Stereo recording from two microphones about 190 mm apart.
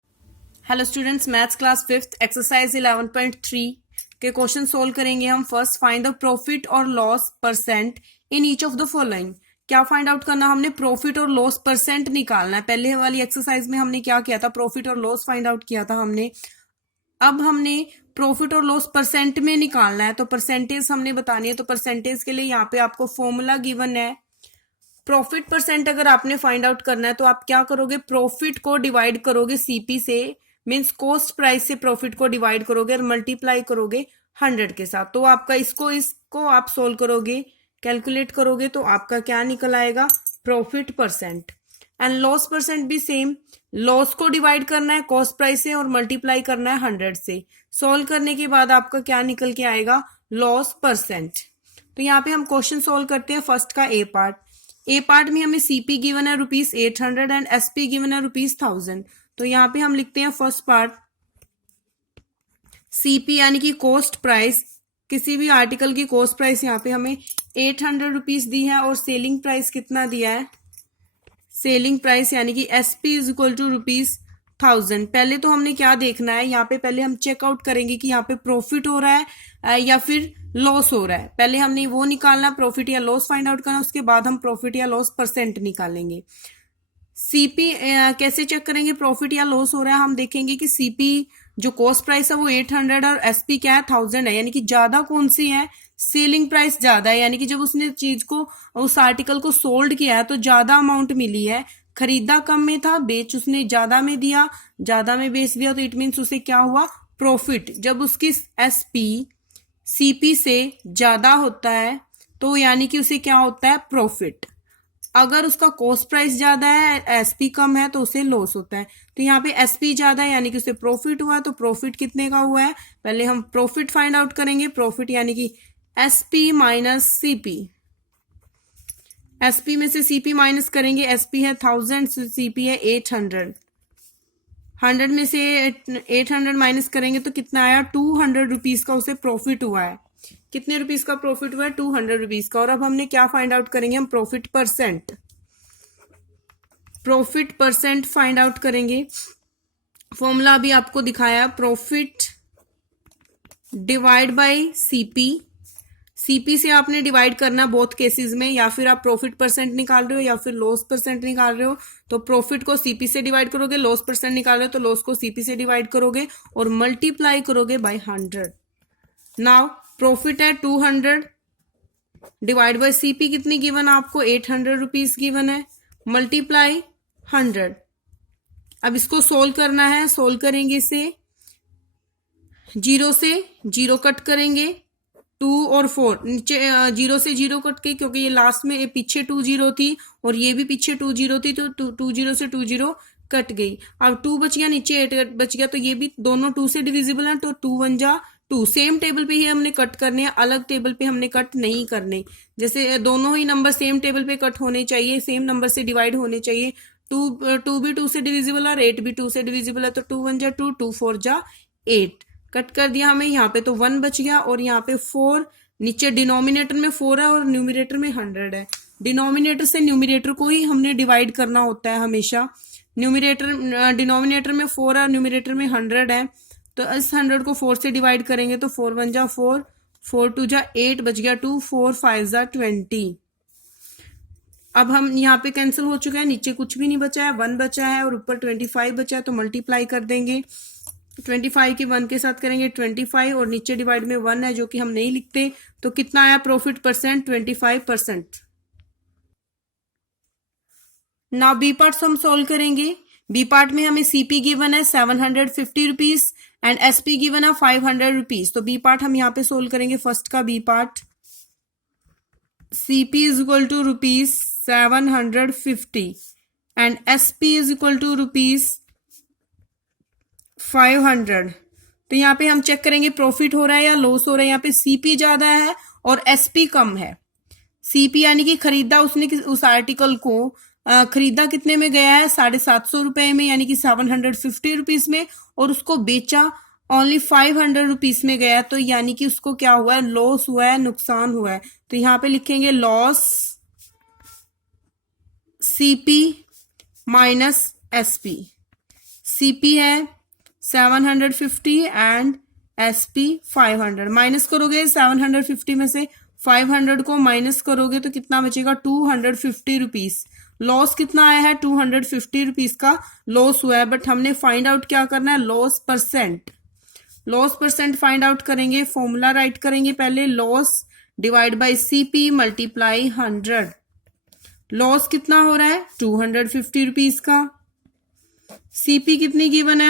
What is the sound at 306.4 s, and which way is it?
Speech, 40° right (ahead or behind).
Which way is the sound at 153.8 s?
50° right (ahead or behind).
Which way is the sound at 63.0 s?
55° right (ahead or behind).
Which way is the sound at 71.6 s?
55° right (ahead or behind).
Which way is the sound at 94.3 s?
45° right (ahead or behind).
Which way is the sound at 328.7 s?
45° right (ahead or behind).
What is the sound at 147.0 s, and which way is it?
Speech, 55° right (ahead or behind).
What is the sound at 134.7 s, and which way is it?
A woman's voice, 50° right (ahead or behind).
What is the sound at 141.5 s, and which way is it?
Speech, 50° right (ahead or behind).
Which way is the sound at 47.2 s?
45° right (ahead or behind).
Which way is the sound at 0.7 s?
45° right (ahead or behind).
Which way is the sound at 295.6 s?
45° right (ahead or behind).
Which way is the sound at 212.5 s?
50° right (ahead or behind).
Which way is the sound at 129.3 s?
55° right (ahead or behind).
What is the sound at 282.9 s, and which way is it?
Speech, 40° right (ahead or behind).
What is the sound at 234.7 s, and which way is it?
Speech, 50° right (ahead or behind).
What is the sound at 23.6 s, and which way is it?
Speech, 45° right (ahead or behind).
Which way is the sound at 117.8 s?
45° right (ahead or behind).